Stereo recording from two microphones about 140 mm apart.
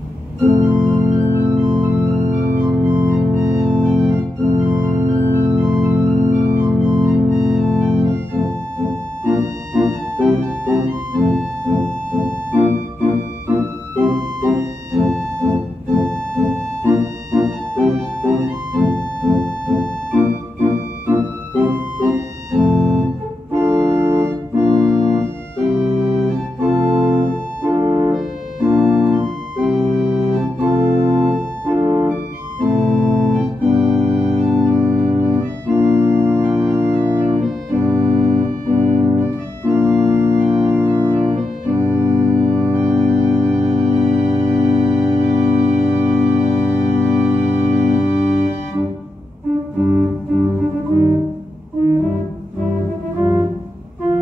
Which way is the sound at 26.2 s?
Centre (ahead or behind).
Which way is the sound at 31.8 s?
15° right (ahead or behind).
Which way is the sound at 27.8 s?
15° right (ahead or behind).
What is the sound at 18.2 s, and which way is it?
Organ, centre (ahead or behind).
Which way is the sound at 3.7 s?
5° left (ahead or behind).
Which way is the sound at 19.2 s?
Centre (ahead or behind).